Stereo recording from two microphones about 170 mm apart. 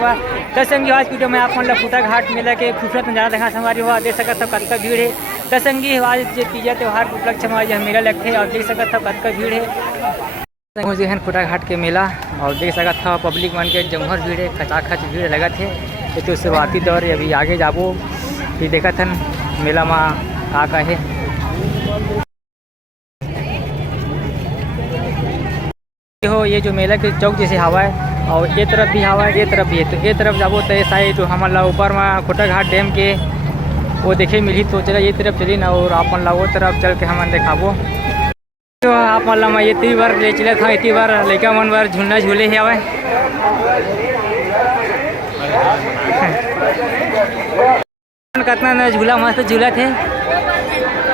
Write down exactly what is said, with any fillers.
दर्शक आज वीडियो में आप लोग फूटा घाट मेला के खूबसूरत नजारा देखा हमारी हुआ देख सकता कद का भीड़ है। दर्शक आज तीजा त्यौहार के उपलक्ष्य में आज मेला लगते और देख सकता कद का भीड़ है जो है फूटा घाट के मेला और देख सकता पब्लिक मन के जमहर भीड़ है, खचाखच भीड़ लगा थे। तो शुरुआती दौर अभी आगे जाबो फिर देखा थन मेला में आ का है। हो ये जो मेला के चौक जैसे हवा है और ये तरफ भी हवा है, ये तरफ भी है। तो ये तरफ जाबो तो ऐसा है जो हमारा ऊपर में फूटा घाट डैम के वो देखे मिली तो चला ये तरफ चली ना और आप मन ला वो तरफ चल के हमन दिखाबो। तो आप मन ला मैं इतनी बार ले चला था, इतनी बार लड़का मन बार झूलना झूले है हवा कितना ना झूला मस्त झूला थे।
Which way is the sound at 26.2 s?
10° left (ahead or behind).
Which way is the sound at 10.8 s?
5° left (ahead or behind).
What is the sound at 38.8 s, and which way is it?
Speech, 5° left (ahead or behind).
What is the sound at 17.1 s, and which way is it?
Speech, 20° left (ahead or behind).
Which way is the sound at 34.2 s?
5° left (ahead or behind).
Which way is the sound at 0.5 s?
5° left (ahead or behind).